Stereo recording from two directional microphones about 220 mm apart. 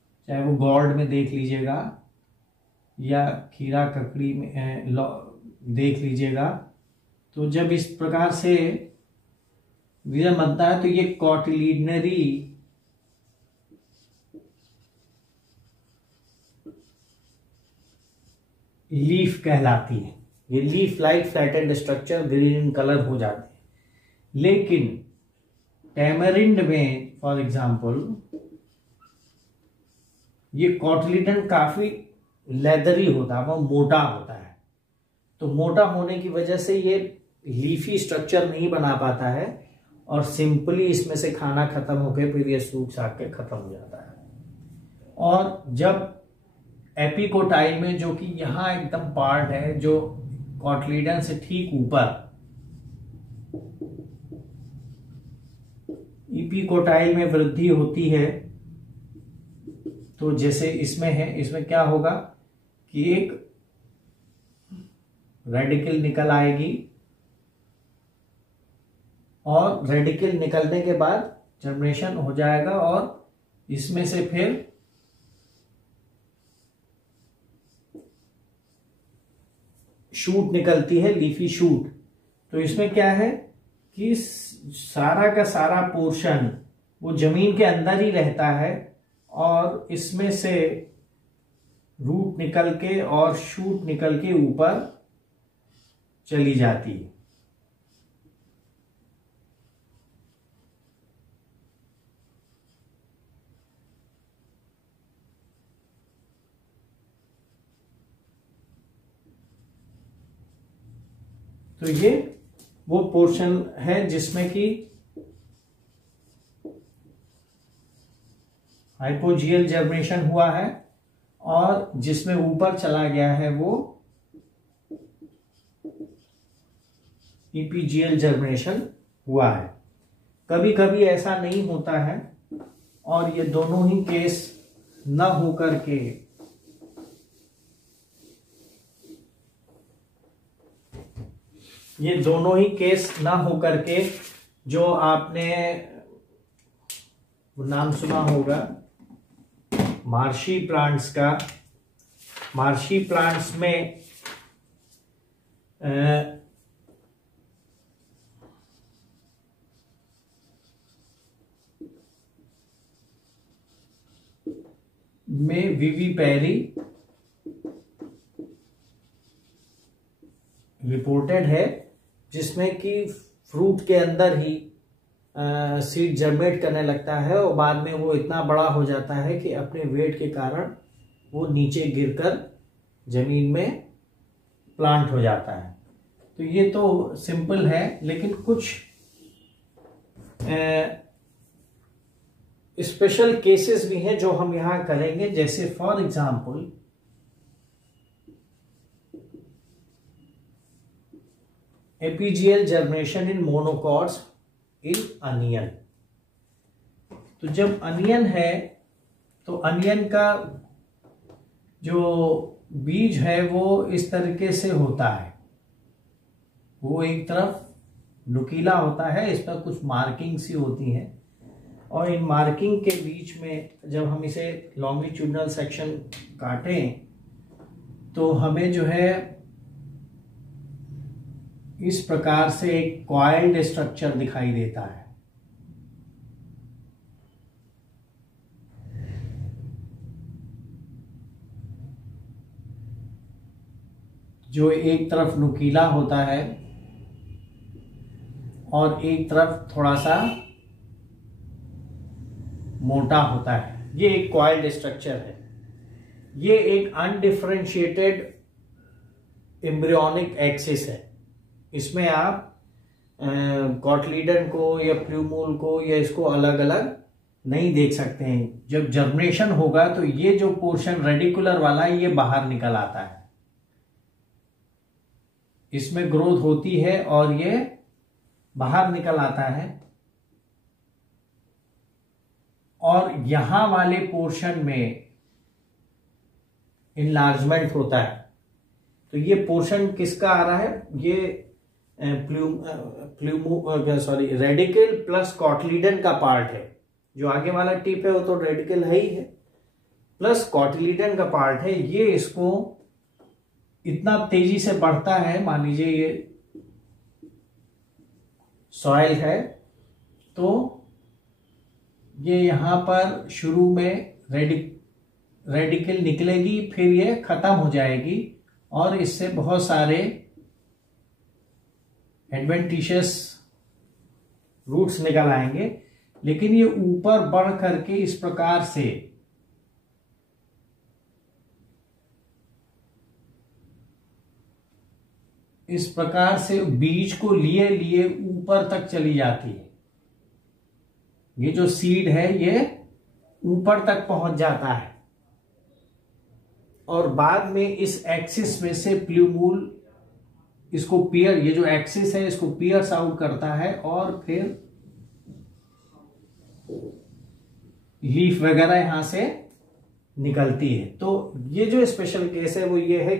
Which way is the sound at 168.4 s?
15° left (ahead or behind).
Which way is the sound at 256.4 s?
15° right (ahead or behind).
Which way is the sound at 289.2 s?
15° right (ahead or behind).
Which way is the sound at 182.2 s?
15° right (ahead or behind).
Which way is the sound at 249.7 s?
5° right (ahead or behind).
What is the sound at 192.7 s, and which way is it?
Speech, 20° right (ahead or behind).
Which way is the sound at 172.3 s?
15° right (ahead or behind).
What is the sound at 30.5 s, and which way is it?
Speech, centre (ahead or behind).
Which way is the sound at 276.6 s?
5° right (ahead or behind).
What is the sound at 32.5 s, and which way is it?
Speech, 15° right (ahead or behind).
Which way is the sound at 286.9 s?
10° right (ahead or behind).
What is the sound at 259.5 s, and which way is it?
Speech, 15° right (ahead or behind).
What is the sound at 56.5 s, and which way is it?
Speech, 10° right (ahead or behind).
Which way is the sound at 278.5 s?
10° right (ahead or behind).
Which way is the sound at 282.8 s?
5° right (ahead or behind).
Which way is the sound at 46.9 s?
10° right (ahead or behind).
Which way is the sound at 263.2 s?
15° right (ahead or behind).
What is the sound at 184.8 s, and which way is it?
A man's voice, 10° right (ahead or behind).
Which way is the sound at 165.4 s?
5° right (ahead or behind).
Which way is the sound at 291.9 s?
10° right (ahead or behind).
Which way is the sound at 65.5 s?
10° right (ahead or behind).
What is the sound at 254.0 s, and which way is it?
Speech, 15° right (ahead or behind).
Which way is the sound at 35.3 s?
10° right (ahead or behind).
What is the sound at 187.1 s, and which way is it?
A man's voice, 5° right (ahead or behind).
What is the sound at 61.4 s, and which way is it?
Speech, 10° right (ahead or behind).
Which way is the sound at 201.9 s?
15° right (ahead or behind).